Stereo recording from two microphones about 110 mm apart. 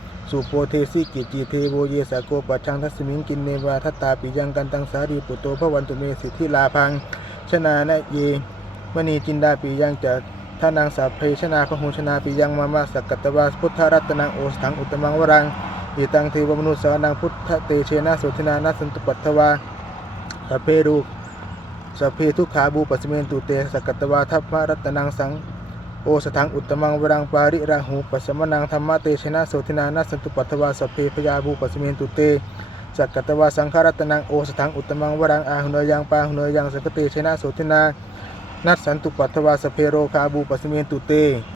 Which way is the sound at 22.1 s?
45° left (ahead or behind).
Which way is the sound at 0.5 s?
50° left (ahead or behind).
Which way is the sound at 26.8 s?
55° left (ahead or behind).